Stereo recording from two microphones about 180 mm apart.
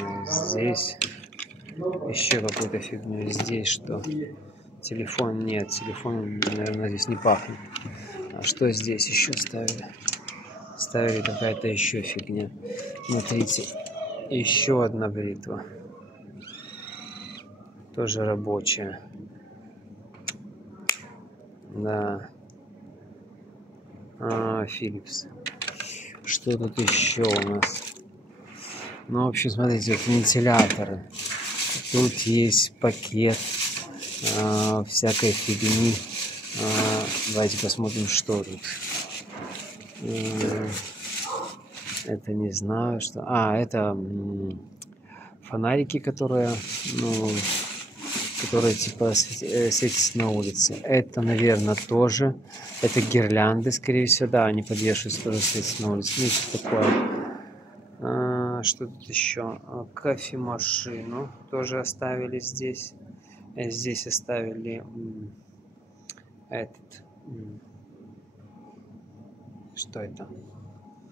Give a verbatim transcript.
Здесь еще какую-то фигню. Здесь что? Телефон нет. Телефон, наверное, здесь не пахнет. А что здесь еще ставили? Ставили какая-то еще фигня. Смотрите, еще одна бритва. Тоже рабочая. Да. А, Philips. Что тут еще у нас? Ну, в общем, смотрите, вот вентиляторы. Тут есть пакет а, всякой фигни. А, давайте посмотрим, что тут. А, это не знаю, что... А, это фонарики, которые, ну, которые типа светятся на улице. Это, наверное, тоже. Это гирлянды, скорее всего, да, они подвешиваются, тоже светятся на улице. Ну, что такое? А, что тут еще? Кофемашину тоже оставили здесь. Здесь оставили этот. Что это?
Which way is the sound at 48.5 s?
15° left (ahead or behind).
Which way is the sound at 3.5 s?
40° left (ahead or behind).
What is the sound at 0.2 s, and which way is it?
Speech, 30° left (ahead or behind).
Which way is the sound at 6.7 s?
50° left (ahead or behind).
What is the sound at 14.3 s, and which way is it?
Speech, 25° left (ahead or behind).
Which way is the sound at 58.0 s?
20° left (ahead or behind).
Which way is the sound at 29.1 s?
15° left (ahead or behind).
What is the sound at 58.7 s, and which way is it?
Speech, 10° left (ahead or behind).